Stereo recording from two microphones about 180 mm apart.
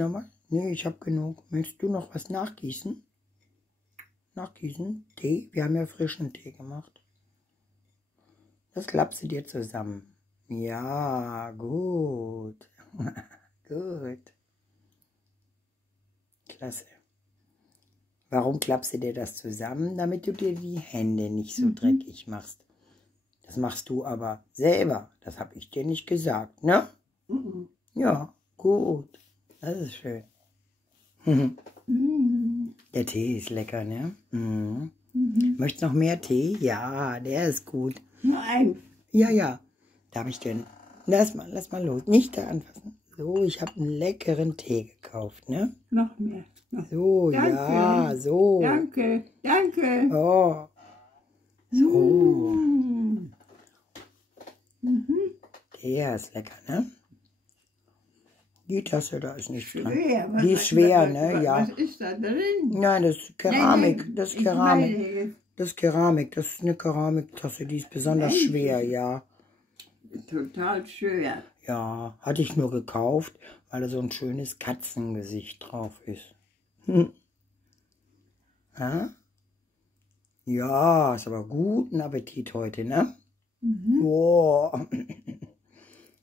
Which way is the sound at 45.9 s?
45° right (ahead or behind).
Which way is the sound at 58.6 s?
10° left (ahead or behind).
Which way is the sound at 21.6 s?
5° left (ahead or behind).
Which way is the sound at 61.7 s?
55° right (ahead or behind).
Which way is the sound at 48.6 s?
45° right (ahead or behind).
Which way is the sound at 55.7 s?
15° left (ahead or behind).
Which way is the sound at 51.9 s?
30° right (ahead or behind).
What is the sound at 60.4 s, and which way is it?
Speech, 10° left (ahead or behind).